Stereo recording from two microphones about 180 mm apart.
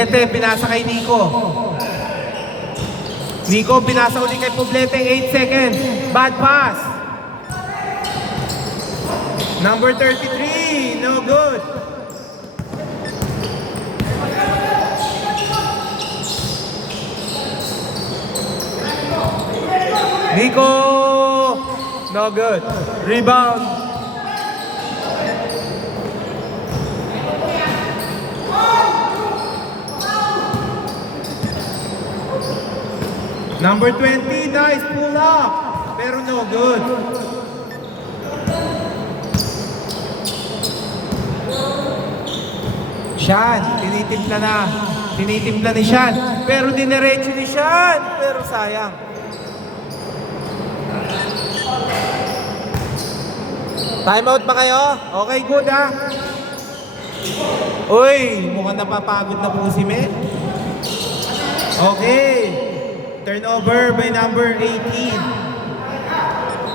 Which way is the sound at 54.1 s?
20° right (ahead or behind).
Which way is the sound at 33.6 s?
75° left (ahead or behind).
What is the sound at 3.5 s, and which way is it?
A man's voice, 5° left (ahead or behind).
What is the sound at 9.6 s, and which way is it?
Speech, 85° left.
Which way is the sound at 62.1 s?
75° left (ahead or behind).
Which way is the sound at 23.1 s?
5° left (ahead or behind).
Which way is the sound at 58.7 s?
25° left (ahead or behind).